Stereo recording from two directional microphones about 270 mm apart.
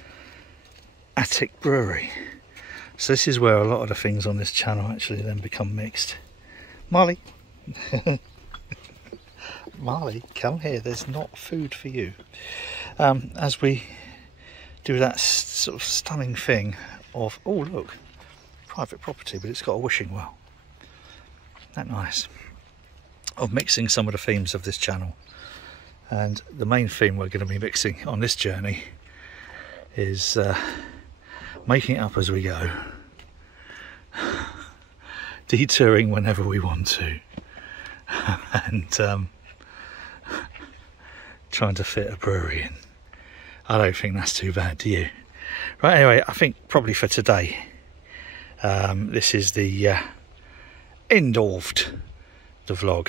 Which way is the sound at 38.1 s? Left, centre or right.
Centre.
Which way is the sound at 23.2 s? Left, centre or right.
Centre.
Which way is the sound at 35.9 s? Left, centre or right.
Right.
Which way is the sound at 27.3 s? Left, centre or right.
Centre.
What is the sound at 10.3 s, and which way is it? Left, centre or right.
Speech, centre.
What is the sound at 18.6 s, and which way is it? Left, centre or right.
Speech, centre.